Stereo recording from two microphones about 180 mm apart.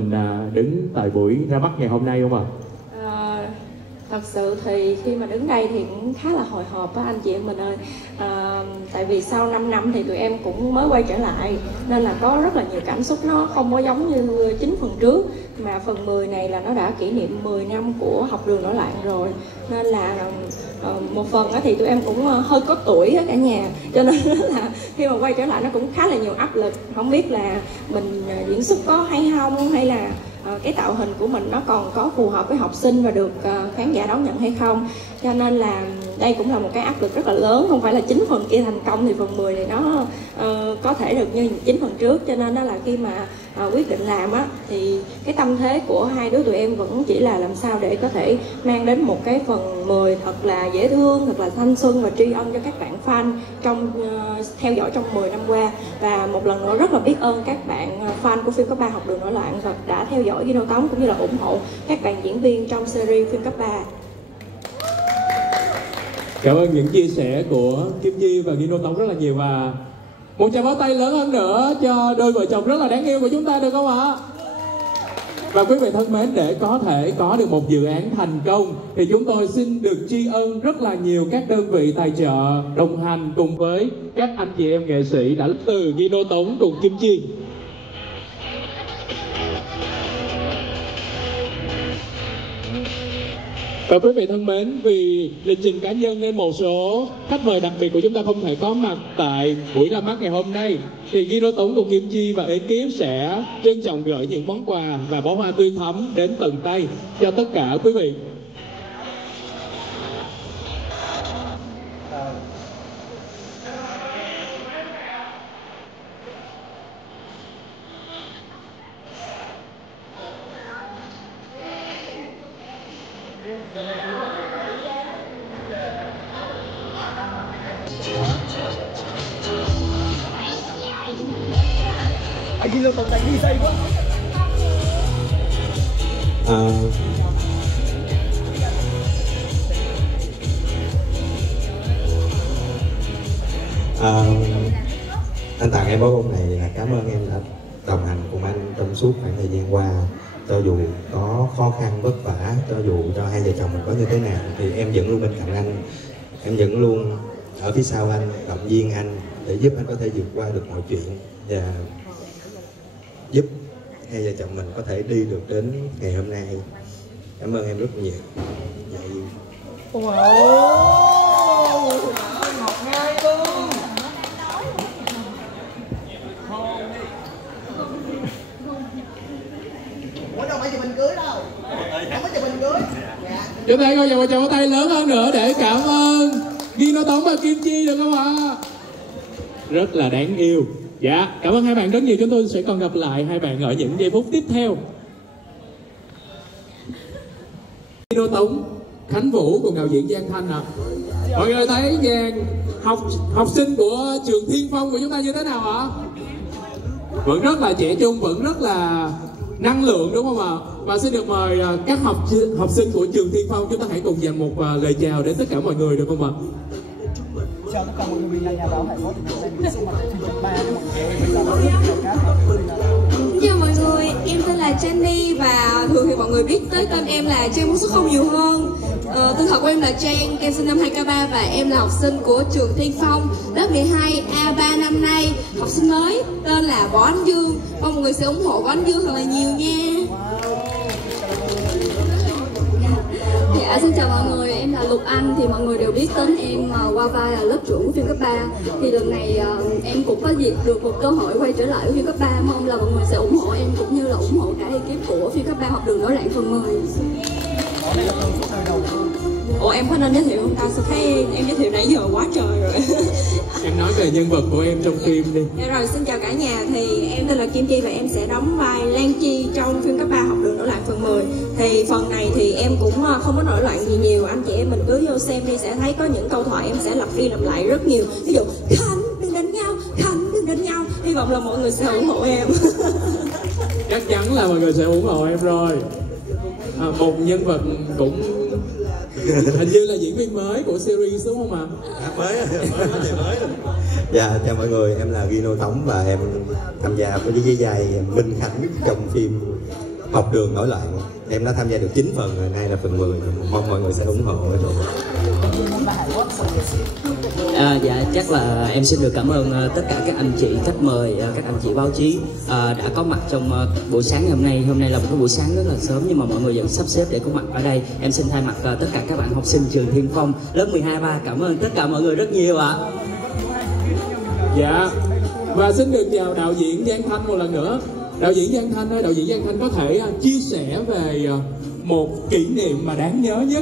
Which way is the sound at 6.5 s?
50° right (ahead or behind).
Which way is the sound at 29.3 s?
55° right (ahead or behind).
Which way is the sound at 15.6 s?
50° right (ahead or behind).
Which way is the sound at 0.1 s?
50° right (ahead or behind).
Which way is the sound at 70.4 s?
35° right (ahead or behind).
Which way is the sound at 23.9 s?
60° right (ahead or behind).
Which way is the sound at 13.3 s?
35° right (ahead or behind).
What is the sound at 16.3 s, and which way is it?
A woman's voice, 60° right (ahead or behind).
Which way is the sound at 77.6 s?
55° right (ahead or behind).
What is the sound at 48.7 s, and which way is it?
Speech, 65° right (ahead or behind).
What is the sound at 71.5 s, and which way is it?
Speech, 35° right (ahead or behind).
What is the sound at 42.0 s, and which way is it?
A woman's voice, 50° right (ahead or behind).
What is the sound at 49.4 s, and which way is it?
A woman's voice, 30° right (ahead or behind).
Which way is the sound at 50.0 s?
60° right (ahead or behind).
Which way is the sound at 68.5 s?
50° right (ahead or behind).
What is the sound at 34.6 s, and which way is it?
A woman's voice, 50° right (ahead or behind).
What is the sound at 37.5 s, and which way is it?
Speech, 40° right (ahead or behind).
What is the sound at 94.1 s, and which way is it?
Speech, 25° right (ahead or behind).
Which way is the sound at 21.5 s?
60° right (ahead or behind).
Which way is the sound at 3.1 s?
65° right (ahead or behind).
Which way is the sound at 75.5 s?
40° right (ahead or behind).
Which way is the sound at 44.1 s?
50° right (ahead or behind).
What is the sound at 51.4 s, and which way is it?
A woman's voice, 45° right (ahead or behind).